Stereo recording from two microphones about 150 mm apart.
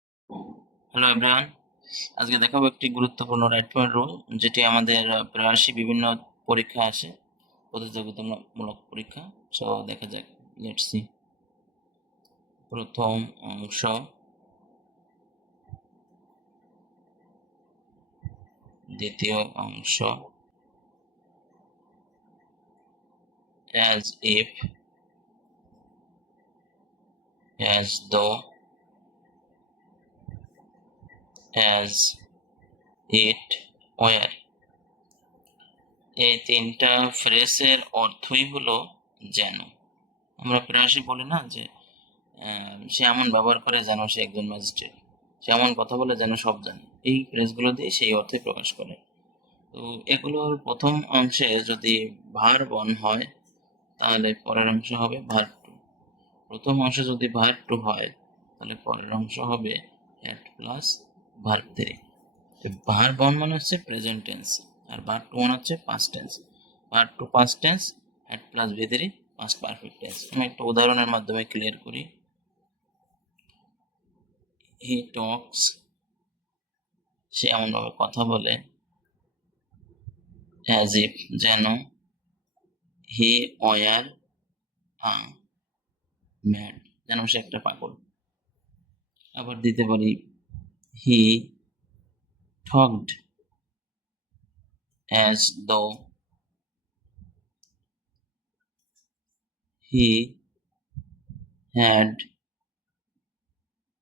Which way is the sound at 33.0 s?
65° right (ahead or behind).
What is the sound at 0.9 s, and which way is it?
Speech, 55° right (ahead or behind).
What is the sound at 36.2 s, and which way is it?
Speech, 65° right (ahead or behind).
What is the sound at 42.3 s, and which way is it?
Speech, 65° right (ahead or behind).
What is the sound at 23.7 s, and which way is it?
Speech, 65° right (ahead or behind).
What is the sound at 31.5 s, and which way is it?
Speech, 65° right (ahead or behind).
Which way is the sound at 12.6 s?
70° right (ahead or behind).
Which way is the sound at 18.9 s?
70° right (ahead or behind).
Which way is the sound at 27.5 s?
60° right (ahead or behind).